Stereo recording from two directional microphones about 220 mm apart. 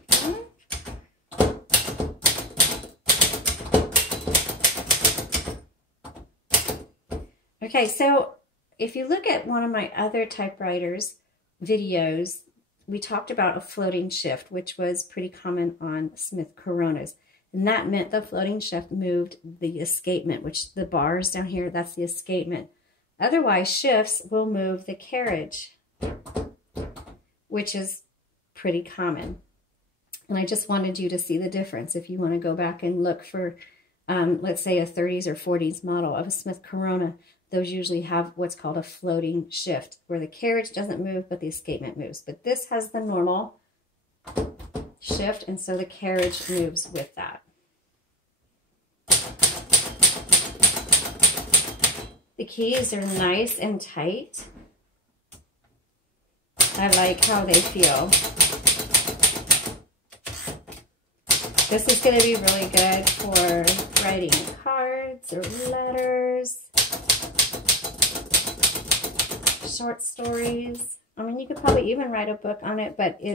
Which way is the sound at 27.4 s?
40° left (ahead or behind).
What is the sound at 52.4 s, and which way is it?
Speech, 35° left (ahead or behind).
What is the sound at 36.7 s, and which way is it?
Speech, 45° left (ahead or behind).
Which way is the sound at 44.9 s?
40° left (ahead or behind).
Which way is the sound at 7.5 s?
40° left (ahead or behind).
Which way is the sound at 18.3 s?
45° left (ahead or behind).